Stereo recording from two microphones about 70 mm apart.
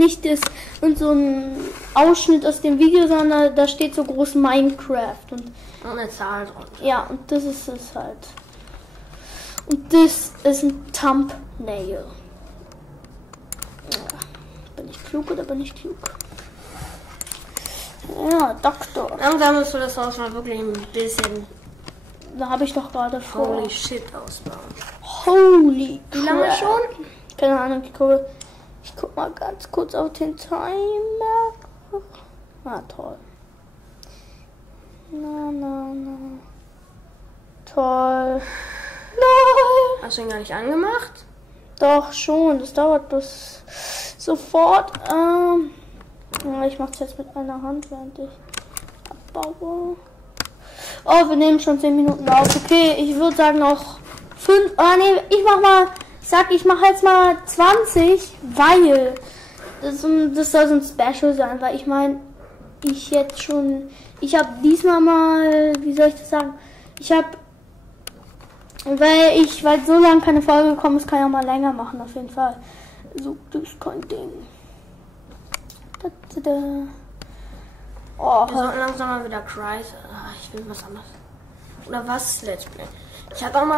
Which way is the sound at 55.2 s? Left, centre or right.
Centre.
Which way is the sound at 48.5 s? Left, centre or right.
Left.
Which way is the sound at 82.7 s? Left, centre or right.
Right.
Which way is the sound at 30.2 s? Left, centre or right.
Centre.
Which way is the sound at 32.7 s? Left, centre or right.
Centre.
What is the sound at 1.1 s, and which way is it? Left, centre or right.
A woman's voice, centre.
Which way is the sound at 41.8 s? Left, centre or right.
Centre.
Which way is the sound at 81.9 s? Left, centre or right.
Right.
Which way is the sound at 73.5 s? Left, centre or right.
Centre.